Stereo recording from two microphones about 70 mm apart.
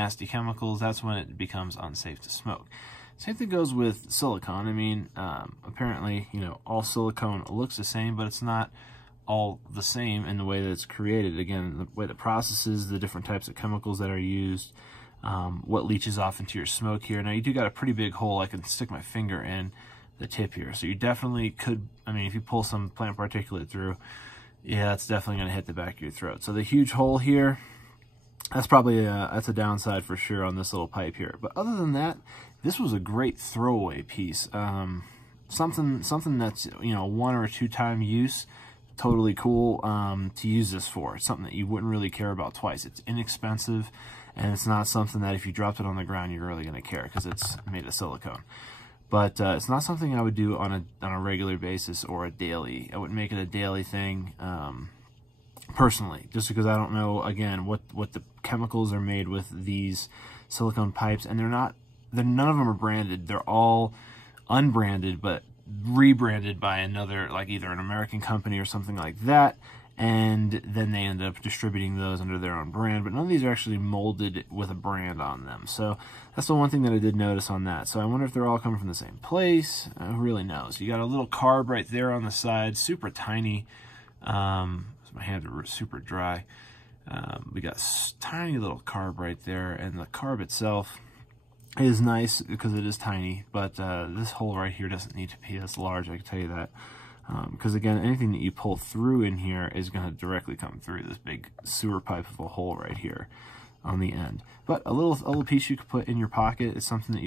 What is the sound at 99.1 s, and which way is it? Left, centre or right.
Speech, left.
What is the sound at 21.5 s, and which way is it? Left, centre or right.
Speech, left.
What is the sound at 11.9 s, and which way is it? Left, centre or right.
Speech, left.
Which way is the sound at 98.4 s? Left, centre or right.
Left.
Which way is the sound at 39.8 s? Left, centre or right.
Left.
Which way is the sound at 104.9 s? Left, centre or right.
Left.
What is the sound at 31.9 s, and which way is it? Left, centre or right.
Speech, left.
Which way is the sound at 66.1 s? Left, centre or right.
Centre.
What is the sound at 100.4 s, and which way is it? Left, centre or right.
Speech, left.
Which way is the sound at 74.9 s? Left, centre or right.
Left.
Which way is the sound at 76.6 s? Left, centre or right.
Left.